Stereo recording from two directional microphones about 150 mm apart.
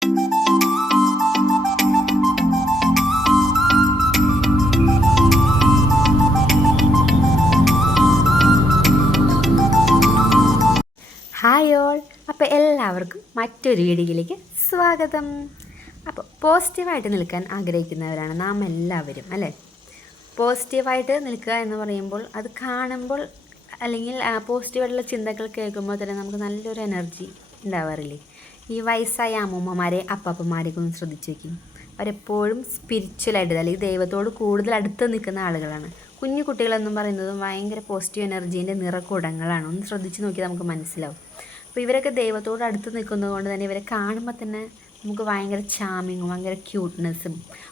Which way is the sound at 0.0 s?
Centre (ahead or behind).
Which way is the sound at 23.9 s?
15° left (ahead or behind).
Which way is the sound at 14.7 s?
20° left (ahead or behind).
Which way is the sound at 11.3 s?
20° left (ahead or behind).